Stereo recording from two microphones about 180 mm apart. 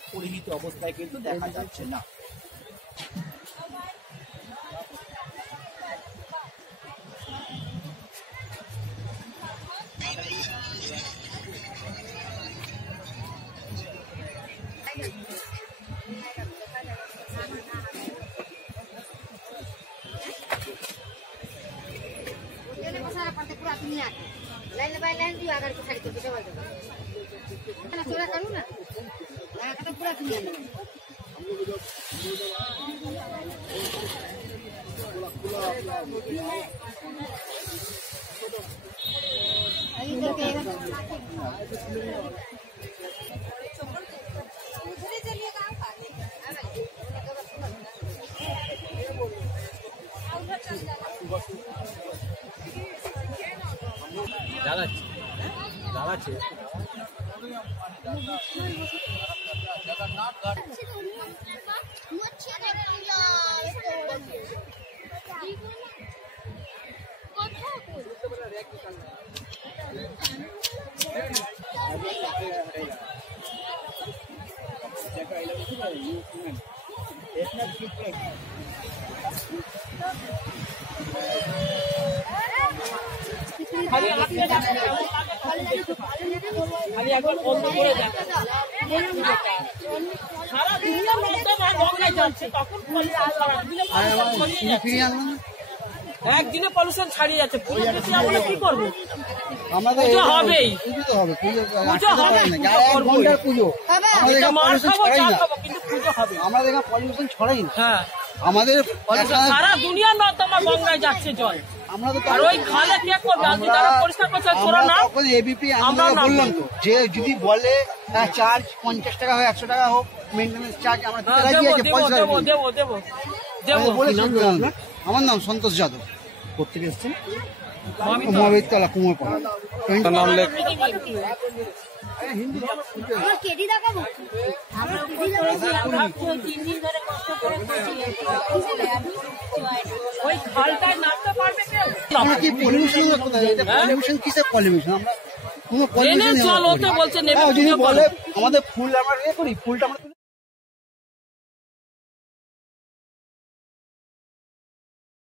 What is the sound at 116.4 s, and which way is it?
A man's voice, 60° left (ahead or behind).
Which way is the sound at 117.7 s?
20° left (ahead or behind).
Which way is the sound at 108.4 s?
35° left (ahead or behind).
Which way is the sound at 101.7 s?
60° left (ahead or behind).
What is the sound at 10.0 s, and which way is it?
Music, 35° right (ahead or behind).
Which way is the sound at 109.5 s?
5° left (ahead or behind).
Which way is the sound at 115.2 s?
60° left (ahead or behind).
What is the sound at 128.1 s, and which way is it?
Speech, 45° left (ahead or behind).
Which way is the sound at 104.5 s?
10° left (ahead or behind).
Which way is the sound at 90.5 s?
45° left (ahead or behind).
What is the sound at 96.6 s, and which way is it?
Speech, 15° left (ahead or behind).